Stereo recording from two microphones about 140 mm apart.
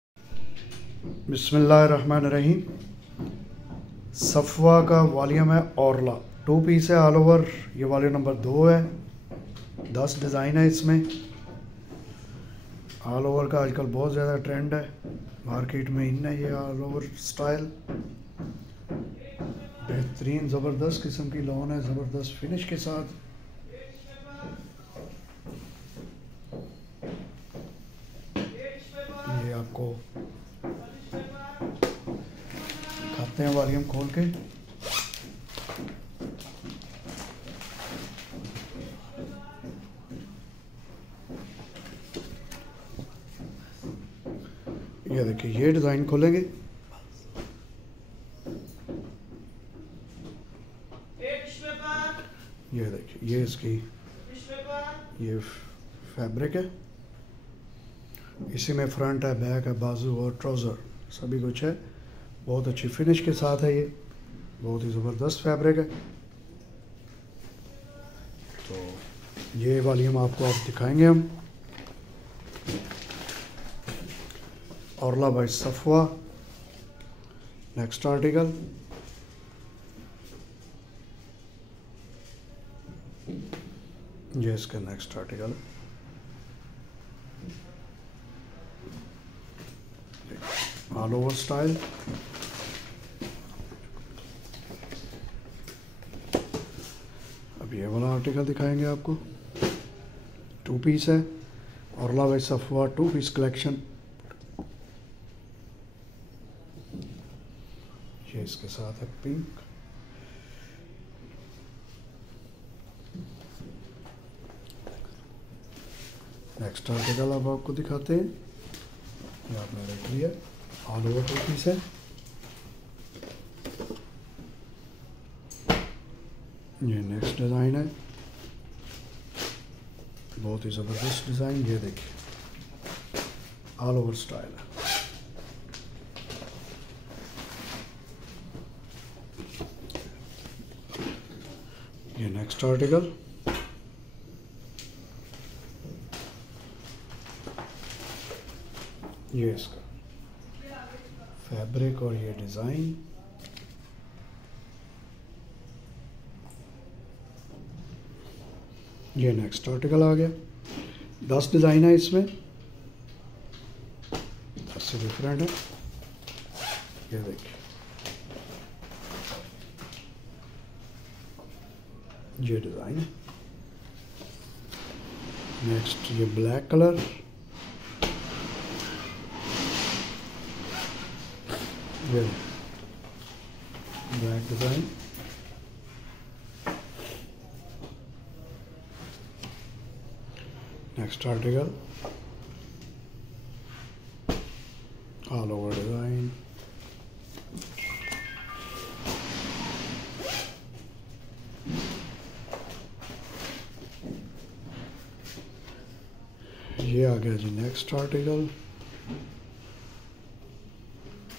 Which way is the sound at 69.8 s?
25° left (ahead or behind).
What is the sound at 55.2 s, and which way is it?
Speech, centre (ahead or behind).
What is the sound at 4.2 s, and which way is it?
Speech, centre (ahead or behind).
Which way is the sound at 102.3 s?
5° right (ahead or behind).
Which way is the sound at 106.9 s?
5° right (ahead or behind).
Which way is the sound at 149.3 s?
5° left (ahead or behind).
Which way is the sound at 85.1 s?
15° left (ahead or behind).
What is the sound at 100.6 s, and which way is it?
Speech, 5° right (ahead or behind).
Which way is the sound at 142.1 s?
Centre (ahead or behind).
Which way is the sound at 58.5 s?
Centre (ahead or behind).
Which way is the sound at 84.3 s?
Centre (ahead or behind).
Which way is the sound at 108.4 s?
5° left (ahead or behind).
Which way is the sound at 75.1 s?
5° right (ahead or behind).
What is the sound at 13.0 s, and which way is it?
Speech, centre (ahead or behind).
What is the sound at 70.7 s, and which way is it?
Speech, 5° left (ahead or behind).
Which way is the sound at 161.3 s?
Centre (ahead or behind).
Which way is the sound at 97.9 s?
Centre (ahead or behind).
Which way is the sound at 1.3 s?
5° right (ahead or behind).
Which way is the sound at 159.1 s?
Centre (ahead or behind).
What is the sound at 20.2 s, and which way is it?
Speech, 10° left (ahead or behind).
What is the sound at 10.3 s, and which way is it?
Speech, centre (ahead or behind).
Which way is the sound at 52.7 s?
Centre (ahead or behind).